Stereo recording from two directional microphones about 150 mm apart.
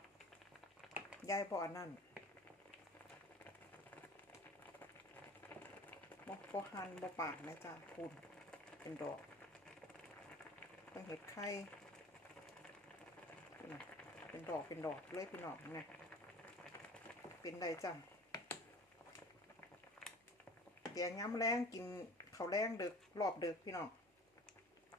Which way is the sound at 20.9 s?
20° left (ahead or behind).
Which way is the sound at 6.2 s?
15° left (ahead or behind).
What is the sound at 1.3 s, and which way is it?
Speech, 20° left (ahead or behind).